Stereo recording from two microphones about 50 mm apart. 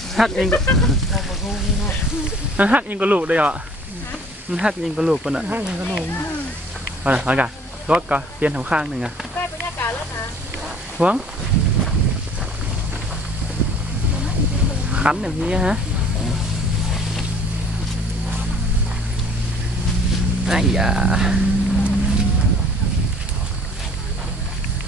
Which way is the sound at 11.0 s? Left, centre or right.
Centre.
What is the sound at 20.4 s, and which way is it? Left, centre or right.
Speech, centre.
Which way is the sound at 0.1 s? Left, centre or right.
Centre.